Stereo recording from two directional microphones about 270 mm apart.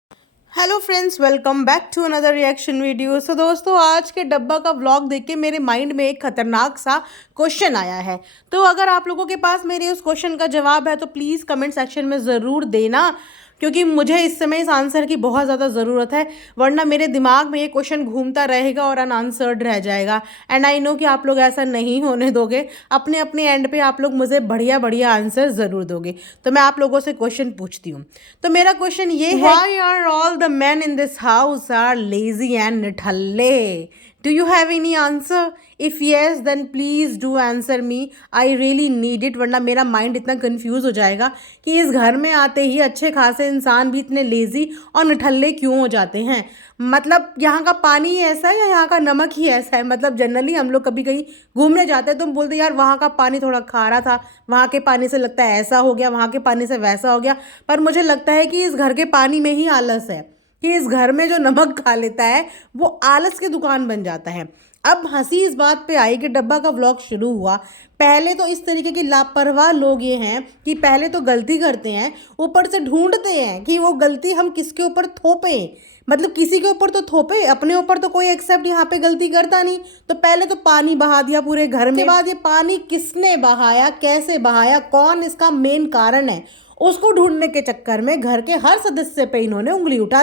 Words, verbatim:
Hello friends, welcome back to another reaction video. सो दोस्तों, आज के डब्बा का व्लॉग देख के मेरे माइंड में एक खतरनाक सा क्वेश्चन आया है। तो अगर आप लोगों के पास मेरे उस क्वेश्चन का जवाब है तो प्लीज़ कमेंट सेक्शन में ज़रूर देना, क्योंकि मुझे इस समय इस आंसर की बहुत ज़्यादा ज़रूरत है, वरना मेरे दिमाग में ये क्वेश्चन घूमता रहेगा और अनआंसर्ड रह जाएगा। एंड आई नो कि आप लोग ऐसा नहीं होने दोगे, अपने अपने एंड पे आप लोग मुझे बढ़िया बढ़िया आंसर ज़रूर दोगे। तो मैं आप लोगों से क्वेश्चन पूछती हूँ। तो मेरा क्वेश्चन ये है, why are all the men in this house are lazy and nithalle? Do you have any answer? If yes, then please do answer me. I really need it, वरना मेरा माइंड इतना confuse हो जाएगा कि इस घर में आते ही अच्छे खासे इंसान भी इतने लेजी और निठल्ले क्यों हो जाते हैं। मतलब यहाँ का पानी ऐसा है या यहाँ का नमक ही ऐसा है? मतलब जनरली हम लोग कभी कहीं घूमने जाते हैं तो हम बोलते हैं यार वहाँ का पानी थोड़ा खारा था, वहाँ के पानी से लगता है ऐसा हो गया, वहाँ के पानी से वैसा हो गया। पर मुझे लगता है कि इस घर के पानी में ही आलस है, कि इस घर में जो नमक खा लेता है वो आलस की दुकान बन जाता है। अब हंसी इस बात पे आई कि डब्बा का व्लॉग शुरू हुआ, पहले तो इस तरीके के लापरवाह लोग ये हैं कि पहले तो गलती करते हैं, ऊपर से ढूंढते हैं कि वो गलती हम किसके ऊपर थोपें। मतलब किसी के ऊपर तो थोपे, अपने ऊपर तो कोई एक्सेप्ट यहाँ पे गलती करता नहीं। तो पहले तो पानी बहा दिया पूरे घर में, के बाद ये पानी किसने बहाया, कैसे बहाया, कौन इसका मेन कारण है, उसको ढूंढने के चक्कर में घर के हर सदस्य पे इन्होंने उंगली उठा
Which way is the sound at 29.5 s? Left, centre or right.
Centre.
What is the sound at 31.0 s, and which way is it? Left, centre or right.
A woman's voice, centre.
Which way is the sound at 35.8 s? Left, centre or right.
Centre.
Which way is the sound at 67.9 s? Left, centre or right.
Centre.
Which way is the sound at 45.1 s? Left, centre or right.
Centre.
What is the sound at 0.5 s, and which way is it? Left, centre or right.
A woman's voice, centre.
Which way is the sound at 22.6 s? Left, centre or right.
Centre.